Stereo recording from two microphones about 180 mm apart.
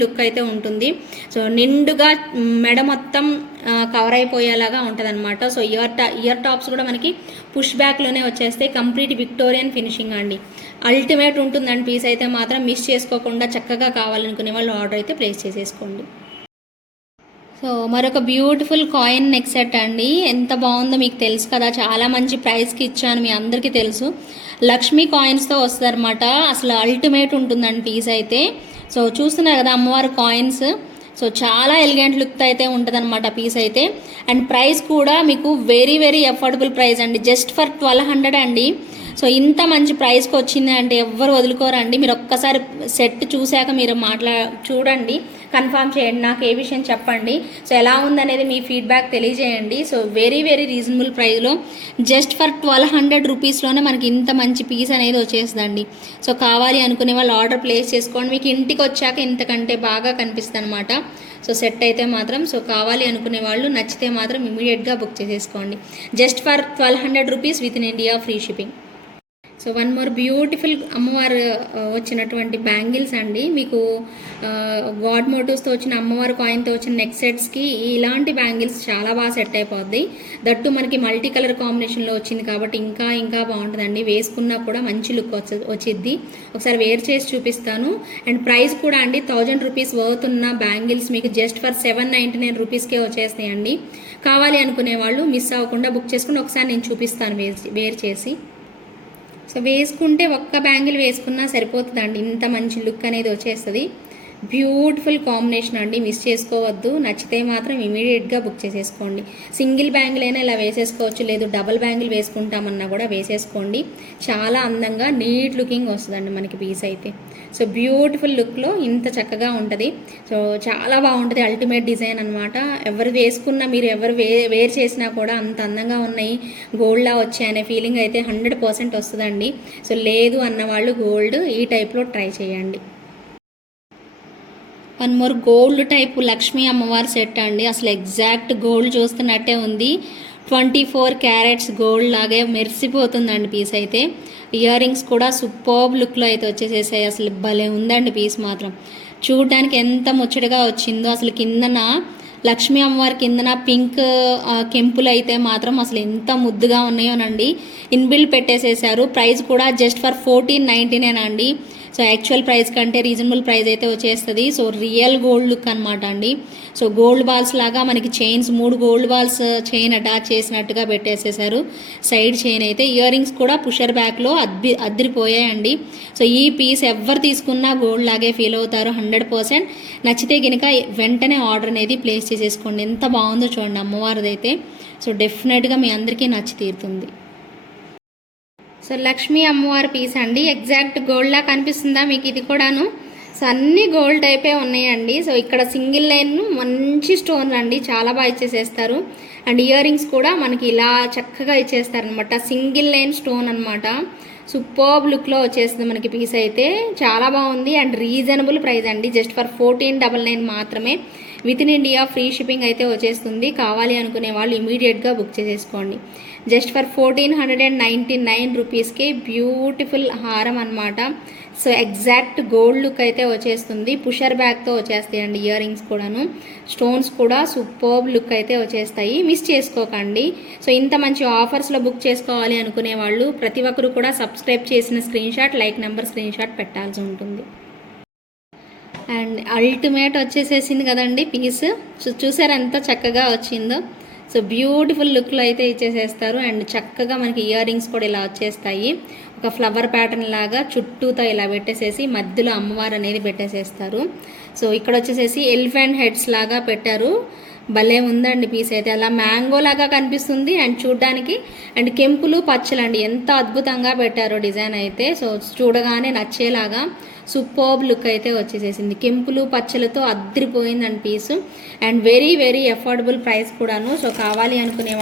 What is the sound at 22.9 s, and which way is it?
A woman's voice, 40° right (ahead or behind).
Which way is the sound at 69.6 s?
60° right (ahead or behind).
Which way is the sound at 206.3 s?
60° right (ahead or behind).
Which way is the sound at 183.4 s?
40° right (ahead or behind).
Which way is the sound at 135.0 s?
40° right (ahead or behind).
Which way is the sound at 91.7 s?
60° right (ahead or behind).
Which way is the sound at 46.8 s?
65° right (ahead or behind).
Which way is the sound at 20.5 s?
40° right (ahead or behind).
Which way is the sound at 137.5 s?
40° right (ahead or behind).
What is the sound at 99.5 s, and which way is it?
A woman's voice, 60° right (ahead or behind).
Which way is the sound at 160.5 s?
40° right (ahead or behind).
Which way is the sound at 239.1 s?
50° right (ahead or behind).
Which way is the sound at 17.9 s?
40° right (ahead or behind).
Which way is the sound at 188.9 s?
60° right (ahead or behind).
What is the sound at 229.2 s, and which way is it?
A woman's voice, 65° right (ahead or behind).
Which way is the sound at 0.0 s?
70° right (ahead or behind).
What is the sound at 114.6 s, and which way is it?
A woman's voice, 60° right (ahead or behind).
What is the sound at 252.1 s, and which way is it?
A woman's voice, 60° right (ahead or behind).